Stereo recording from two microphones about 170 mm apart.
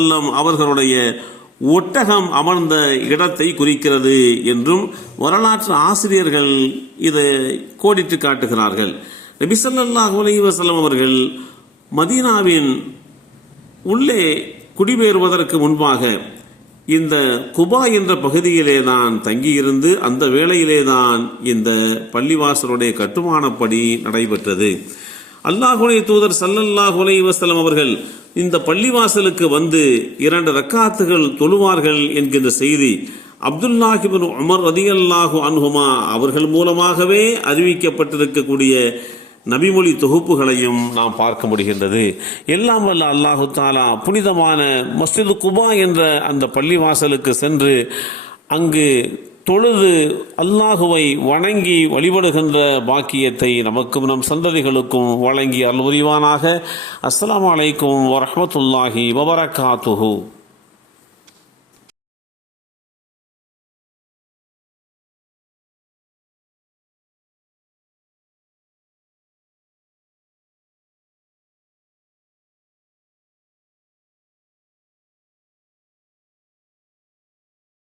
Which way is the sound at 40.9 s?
35° left (ahead or behind).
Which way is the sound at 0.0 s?
20° left (ahead or behind).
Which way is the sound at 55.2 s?
50° left (ahead or behind).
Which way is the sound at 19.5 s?
15° left (ahead or behind).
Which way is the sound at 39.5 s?
15° left (ahead or behind).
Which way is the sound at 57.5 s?
35° left (ahead or behind).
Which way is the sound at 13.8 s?
20° left (ahead or behind).